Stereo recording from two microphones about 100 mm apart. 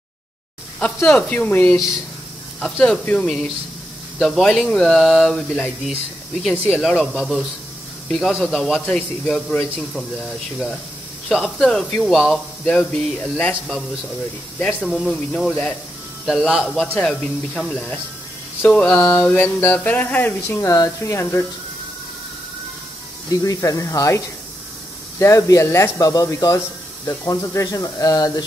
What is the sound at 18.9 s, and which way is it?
Speech, 20° left (ahead or behind).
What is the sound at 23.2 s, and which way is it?
Speech, 35° left (ahead or behind).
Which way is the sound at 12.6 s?
10° left (ahead or behind).